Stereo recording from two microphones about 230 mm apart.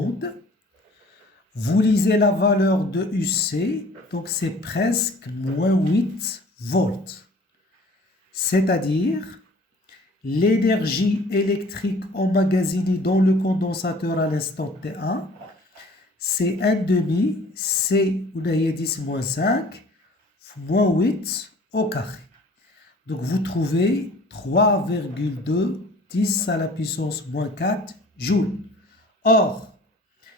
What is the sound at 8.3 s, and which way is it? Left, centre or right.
Speech, left.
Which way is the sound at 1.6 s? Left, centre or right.
Left.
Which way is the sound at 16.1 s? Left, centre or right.
Left.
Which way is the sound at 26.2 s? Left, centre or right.
Left.